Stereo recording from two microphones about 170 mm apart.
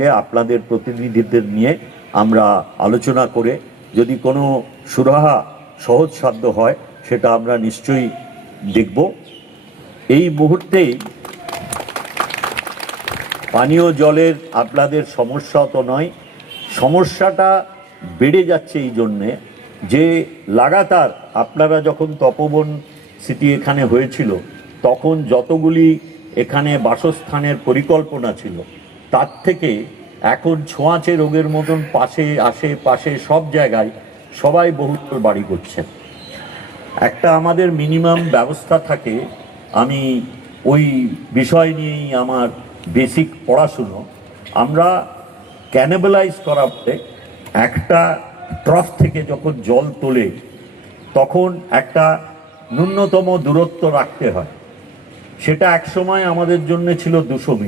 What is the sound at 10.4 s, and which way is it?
Speech, 45° right (ahead or behind).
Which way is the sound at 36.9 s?
35° right (ahead or behind).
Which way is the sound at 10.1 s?
35° right (ahead or behind).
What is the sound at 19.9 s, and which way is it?
A man's voice, 40° right (ahead or behind).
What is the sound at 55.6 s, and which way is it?
A man's voice, 35° right (ahead or behind).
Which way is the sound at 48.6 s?
45° right (ahead or behind).